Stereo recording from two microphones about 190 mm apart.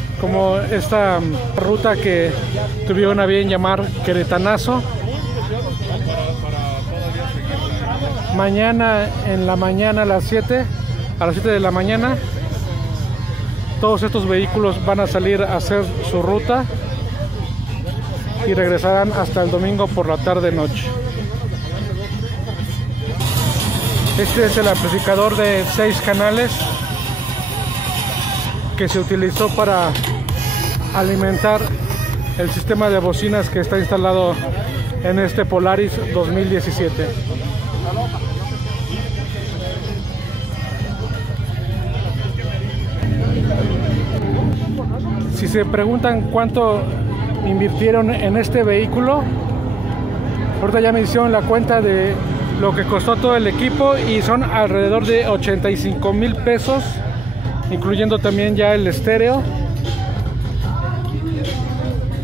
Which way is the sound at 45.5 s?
10° right (ahead or behind).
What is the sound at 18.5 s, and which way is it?
Speech, 15° left (ahead or behind).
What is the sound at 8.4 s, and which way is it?
Speech, 15° right (ahead or behind).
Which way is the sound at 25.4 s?
Centre (ahead or behind).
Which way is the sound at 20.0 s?
Centre (ahead or behind).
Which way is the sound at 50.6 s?
15° right (ahead or behind).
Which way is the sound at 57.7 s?
Centre (ahead or behind).